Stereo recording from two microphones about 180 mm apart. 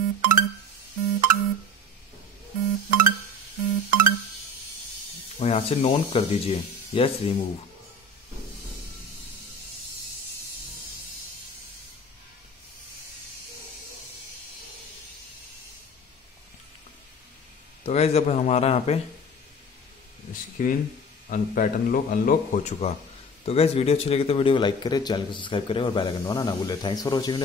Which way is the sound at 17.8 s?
35° left (ahead or behind).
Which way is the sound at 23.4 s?
35° left (ahead or behind).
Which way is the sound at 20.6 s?
50° left (ahead or behind).